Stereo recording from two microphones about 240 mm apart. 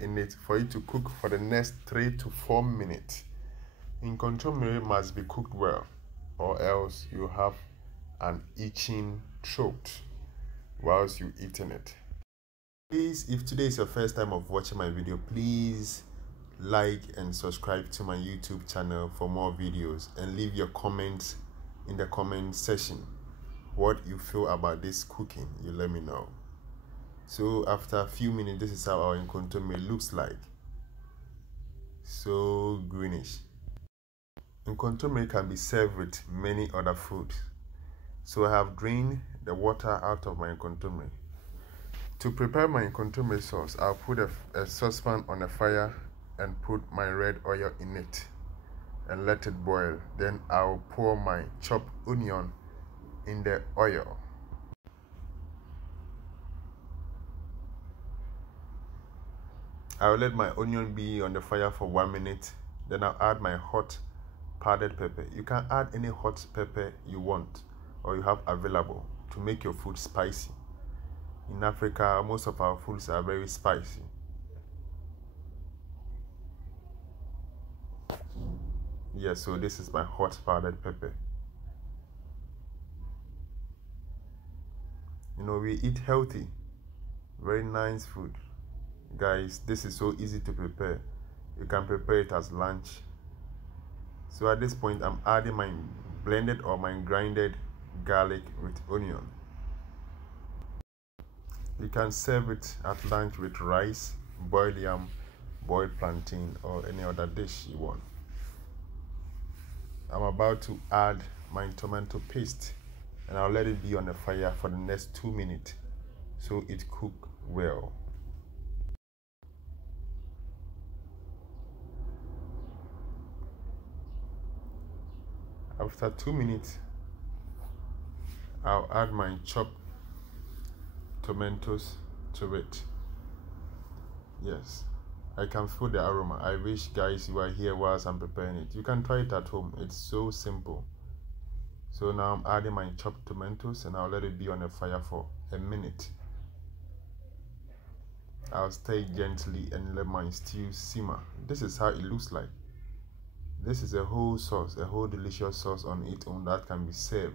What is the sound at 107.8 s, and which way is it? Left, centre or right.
Speech, right.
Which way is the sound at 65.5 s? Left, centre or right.
Right.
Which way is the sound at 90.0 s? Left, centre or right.
Right.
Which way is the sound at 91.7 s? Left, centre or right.
Right.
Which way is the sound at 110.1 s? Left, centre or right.
Right.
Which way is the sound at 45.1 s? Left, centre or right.
Centre.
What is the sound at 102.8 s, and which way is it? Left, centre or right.
Speech, right.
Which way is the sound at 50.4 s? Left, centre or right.
Right.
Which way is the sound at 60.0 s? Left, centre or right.
Right.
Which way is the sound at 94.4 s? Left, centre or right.
Right.